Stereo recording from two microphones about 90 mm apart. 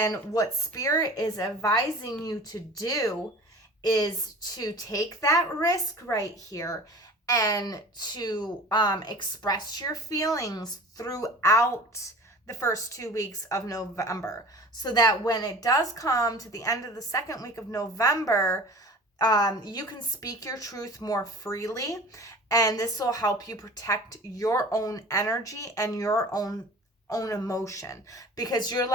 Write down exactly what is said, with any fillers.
And what Spirit is advising you to do is to take that risk right here and to um, express your feelings throughout the first two weeks of November, so that when it does come to the end of the second week of November, um, you can speak your truth more freely, and this will help you protect your own energy and your own own emotion, because you're like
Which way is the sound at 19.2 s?
50° left (ahead or behind).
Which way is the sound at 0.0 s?
40° left (ahead or behind).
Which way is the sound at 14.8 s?
50° left (ahead or behind).